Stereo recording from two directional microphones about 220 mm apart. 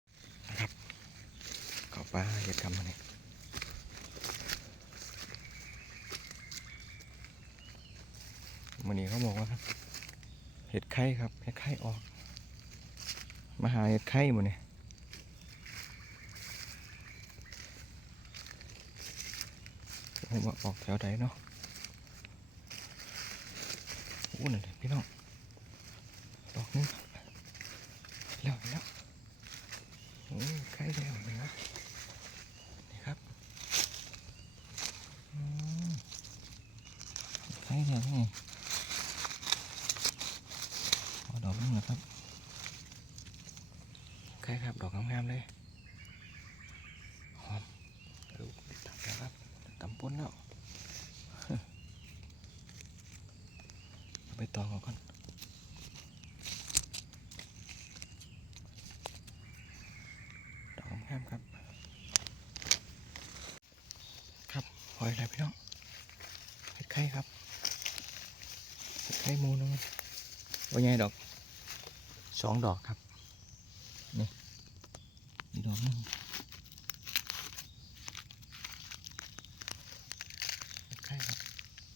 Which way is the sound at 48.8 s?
45° right (ahead or behind).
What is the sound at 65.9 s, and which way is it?
Walk, 45° left (ahead or behind).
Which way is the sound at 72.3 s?
15° right (ahead or behind).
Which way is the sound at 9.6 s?
45° right (ahead or behind).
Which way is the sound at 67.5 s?
40° left (ahead or behind).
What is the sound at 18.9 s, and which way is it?
Crushing, 40° right (ahead or behind).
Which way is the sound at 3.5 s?
45° right (ahead or behind).